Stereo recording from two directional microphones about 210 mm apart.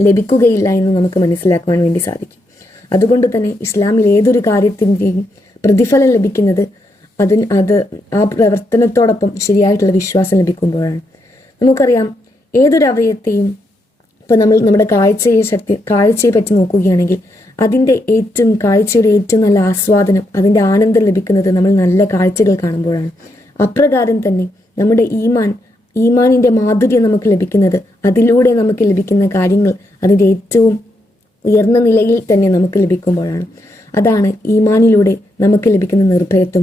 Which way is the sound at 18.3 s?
15° left (ahead or behind).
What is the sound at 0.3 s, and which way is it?
A woman's voice, 15° left (ahead or behind).